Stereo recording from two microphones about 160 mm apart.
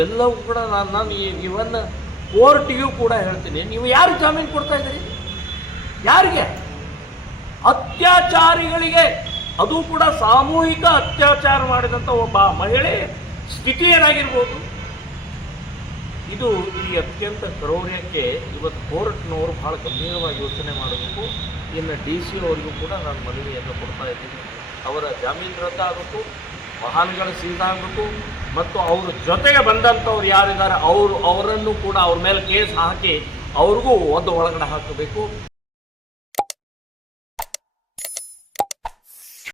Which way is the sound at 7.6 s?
25° left (ahead or behind).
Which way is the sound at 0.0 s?
30° left (ahead or behind).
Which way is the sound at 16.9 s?
20° left (ahead or behind).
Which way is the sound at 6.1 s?
20° left (ahead or behind).